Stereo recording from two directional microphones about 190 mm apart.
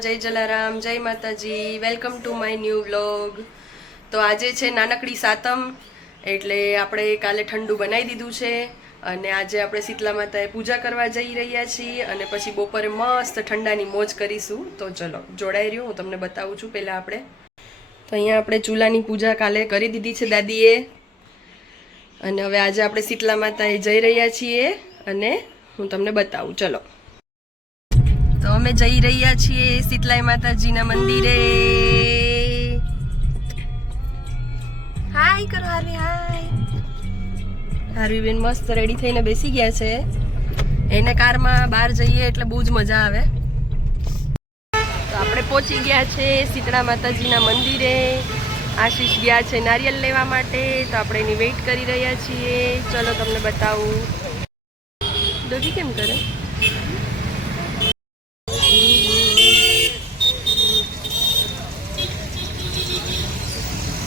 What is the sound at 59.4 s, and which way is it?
Vehicle, 35° right (ahead or behind).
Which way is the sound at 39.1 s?
35° left (ahead or behind).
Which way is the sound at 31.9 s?
50° left (ahead or behind).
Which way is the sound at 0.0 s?
Centre (ahead or behind).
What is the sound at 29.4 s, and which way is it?
Music, 5° right (ahead or behind).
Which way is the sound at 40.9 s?
10° right (ahead or behind).